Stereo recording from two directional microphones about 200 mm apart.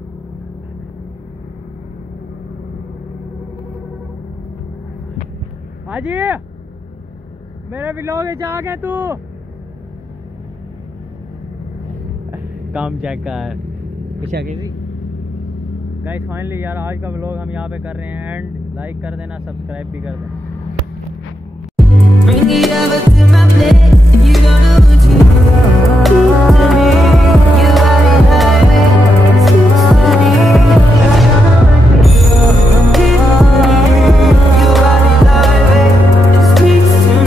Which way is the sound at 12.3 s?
5° right (ahead or behind).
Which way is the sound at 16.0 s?
10° right (ahead or behind).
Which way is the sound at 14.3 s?
50° right (ahead or behind).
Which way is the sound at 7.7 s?
10° right (ahead or behind).